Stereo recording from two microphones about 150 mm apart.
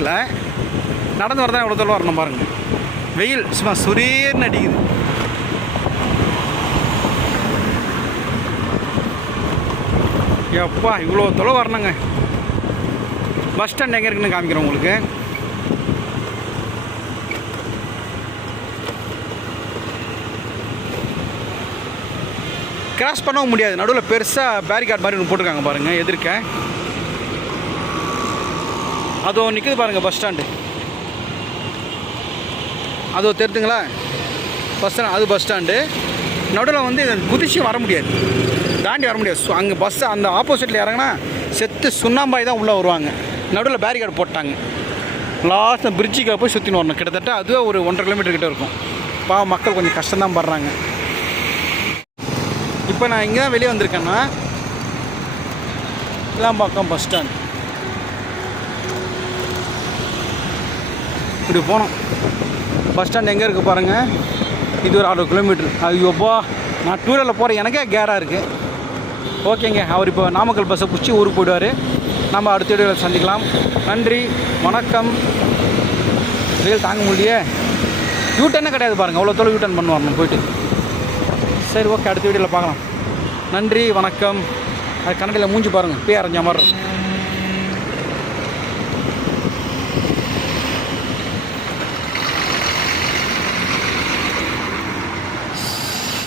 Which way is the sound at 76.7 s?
10° left (ahead or behind).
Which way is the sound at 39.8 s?
20° right (ahead or behind).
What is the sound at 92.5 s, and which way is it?
Vehicle, 85° left.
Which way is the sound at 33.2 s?
10° left (ahead or behind).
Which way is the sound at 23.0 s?
20° left (ahead or behind).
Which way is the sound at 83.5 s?
20° left (ahead or behind).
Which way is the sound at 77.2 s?
20° left (ahead or behind).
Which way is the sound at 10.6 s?
10° left (ahead or behind).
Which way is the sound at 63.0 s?
20° left (ahead or behind).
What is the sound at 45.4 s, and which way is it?
Speech, 15° left (ahead or behind).